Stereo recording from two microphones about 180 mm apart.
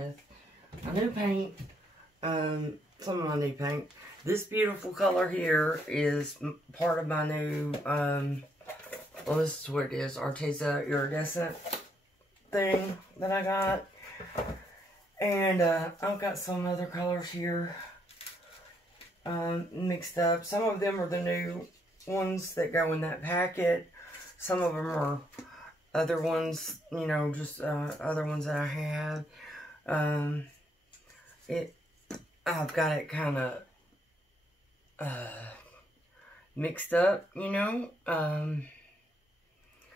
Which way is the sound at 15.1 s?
15° left (ahead or behind).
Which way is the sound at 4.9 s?
Centre (ahead or behind).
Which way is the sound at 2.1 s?
30° right (ahead or behind).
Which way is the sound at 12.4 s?
15° left (ahead or behind).